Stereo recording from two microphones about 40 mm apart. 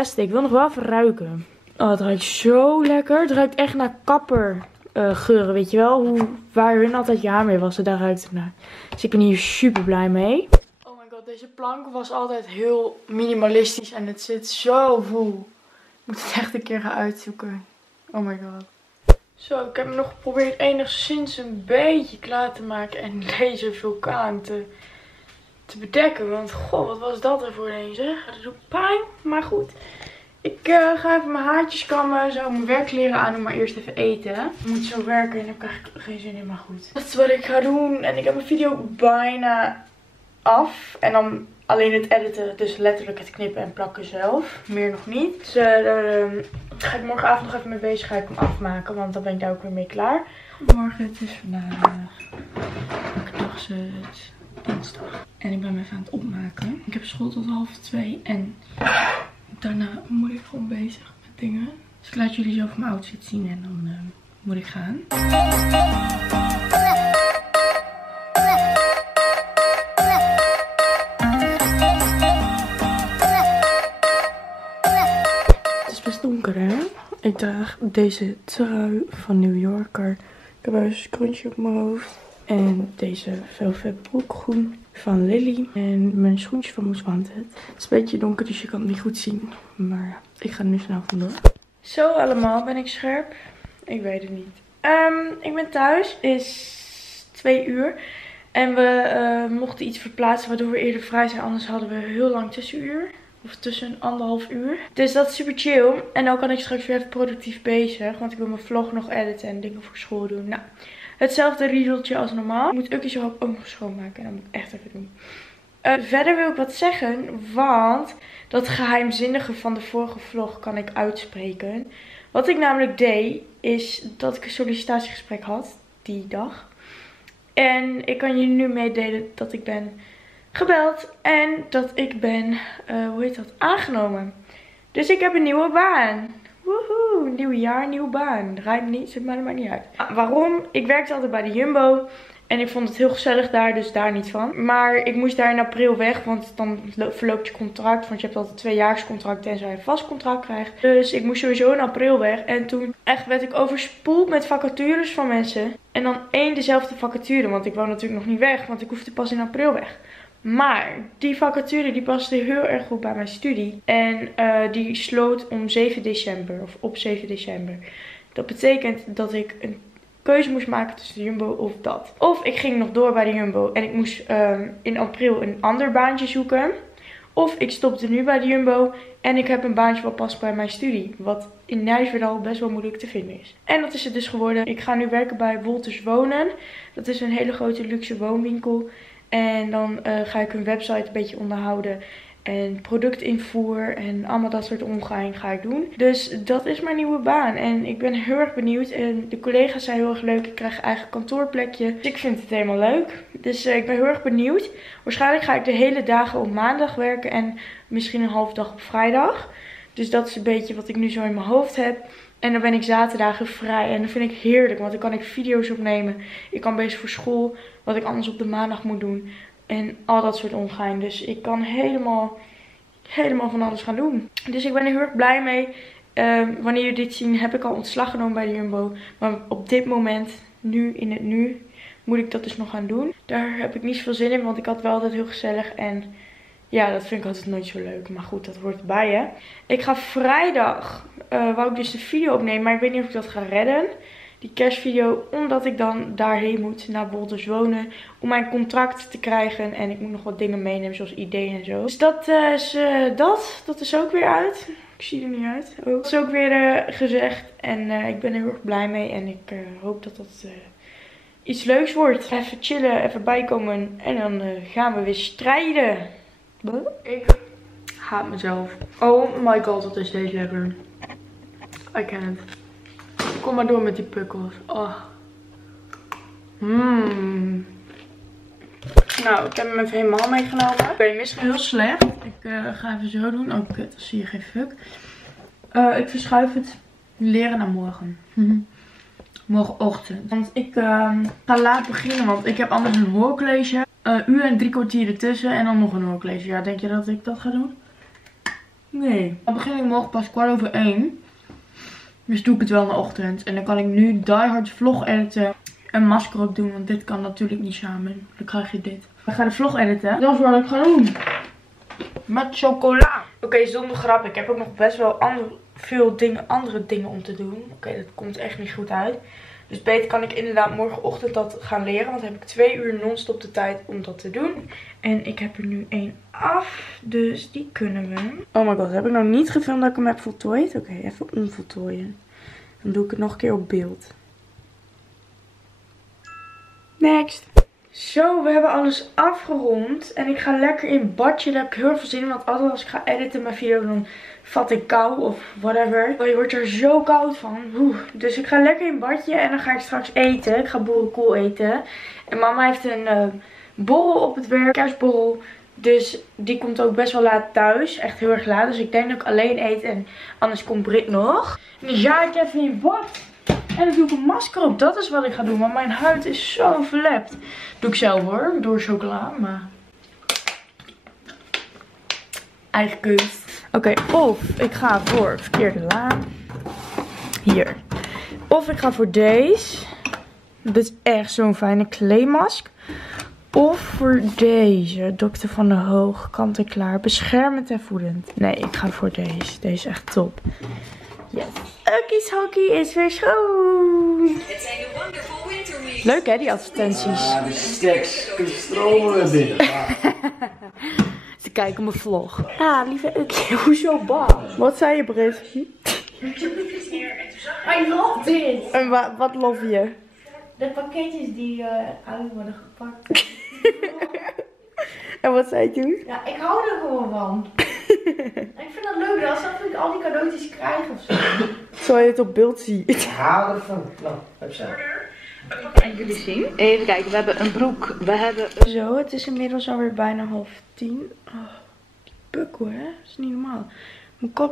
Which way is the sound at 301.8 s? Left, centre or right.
Centre.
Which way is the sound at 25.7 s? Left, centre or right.
Centre.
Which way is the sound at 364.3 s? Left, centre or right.
Left.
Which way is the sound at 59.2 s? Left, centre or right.
Centre.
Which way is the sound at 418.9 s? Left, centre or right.
Centre.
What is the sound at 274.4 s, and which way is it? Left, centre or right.
Speech, centre.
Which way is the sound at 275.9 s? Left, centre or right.
Centre.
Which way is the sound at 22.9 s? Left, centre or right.
Centre.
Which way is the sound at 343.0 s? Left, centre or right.
Centre.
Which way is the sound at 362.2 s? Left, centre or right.
Left.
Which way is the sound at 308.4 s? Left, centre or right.
Centre.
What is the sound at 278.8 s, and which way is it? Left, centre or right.
Speech, centre.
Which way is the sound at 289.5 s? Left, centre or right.
Centre.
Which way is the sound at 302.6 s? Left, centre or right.
Centre.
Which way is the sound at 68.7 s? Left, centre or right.
Centre.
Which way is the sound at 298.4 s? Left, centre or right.
Centre.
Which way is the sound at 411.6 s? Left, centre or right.
Centre.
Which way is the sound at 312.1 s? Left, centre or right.
Centre.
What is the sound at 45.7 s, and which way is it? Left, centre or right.
Speech, centre.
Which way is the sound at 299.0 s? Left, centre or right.
Centre.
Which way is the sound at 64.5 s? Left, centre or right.
Centre.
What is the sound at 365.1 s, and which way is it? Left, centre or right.
Speech, centre.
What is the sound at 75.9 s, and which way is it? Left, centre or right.
Speech, centre.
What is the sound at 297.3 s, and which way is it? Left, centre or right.
Speech, centre.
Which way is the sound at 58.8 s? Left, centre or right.
Right.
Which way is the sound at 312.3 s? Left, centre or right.
Centre.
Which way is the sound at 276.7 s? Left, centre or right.
Centre.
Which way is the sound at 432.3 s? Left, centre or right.
Centre.